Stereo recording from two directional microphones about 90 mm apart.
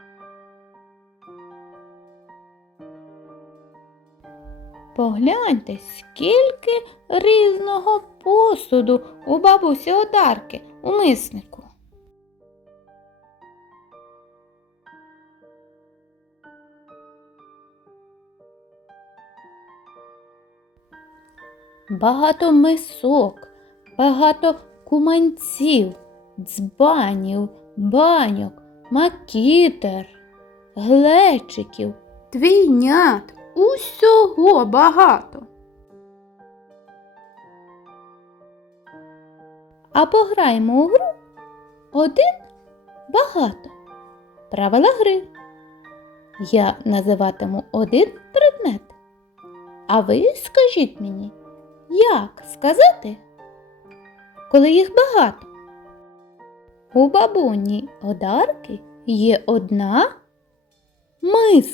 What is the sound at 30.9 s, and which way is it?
Speech, 90° left.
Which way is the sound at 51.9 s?
90° left.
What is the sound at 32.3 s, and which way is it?
A woman's voice, 25° left (ahead or behind).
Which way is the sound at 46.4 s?
90° left.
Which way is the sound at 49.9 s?
90° left.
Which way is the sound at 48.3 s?
90° left.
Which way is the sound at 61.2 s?
80° left.